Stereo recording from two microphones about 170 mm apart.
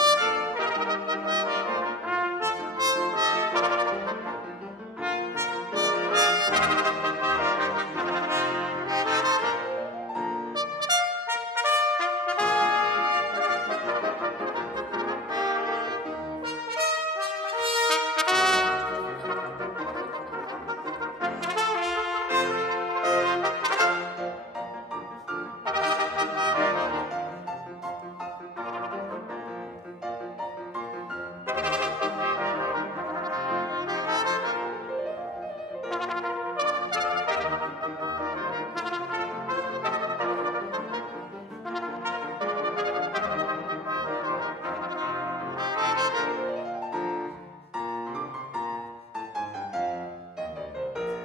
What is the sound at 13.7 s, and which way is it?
Brass instrument, 25° right (ahead or behind).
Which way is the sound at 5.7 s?
20° right (ahead or behind).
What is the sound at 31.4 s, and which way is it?
Brass instrument, 10° right (ahead or behind).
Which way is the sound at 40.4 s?
25° right (ahead or behind).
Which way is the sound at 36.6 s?
25° right (ahead or behind).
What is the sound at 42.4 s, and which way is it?
Brass instrument, 25° right (ahead or behind).